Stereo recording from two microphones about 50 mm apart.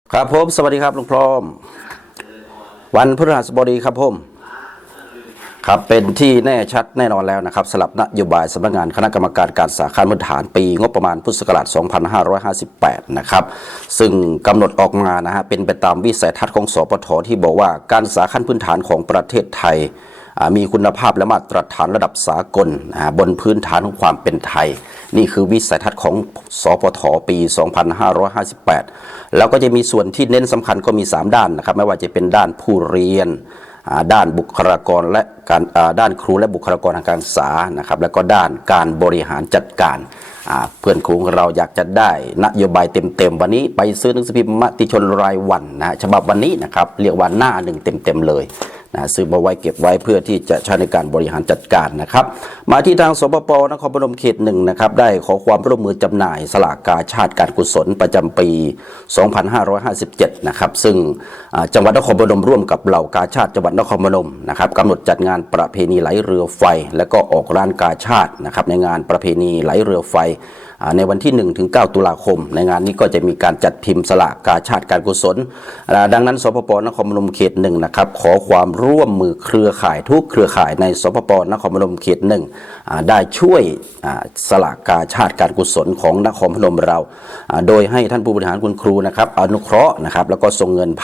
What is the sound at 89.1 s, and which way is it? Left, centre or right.
A man's voice, centre.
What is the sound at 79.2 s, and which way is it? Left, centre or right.
A man's voice, left.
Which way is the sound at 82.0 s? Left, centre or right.
Left.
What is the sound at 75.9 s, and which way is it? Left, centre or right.
A man's voice, centre.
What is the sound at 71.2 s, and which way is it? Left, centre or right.
Speech, left.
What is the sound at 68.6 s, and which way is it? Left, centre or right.
A man's voice, left.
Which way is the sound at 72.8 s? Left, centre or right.
Left.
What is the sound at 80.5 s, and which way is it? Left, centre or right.
A man's voice, centre.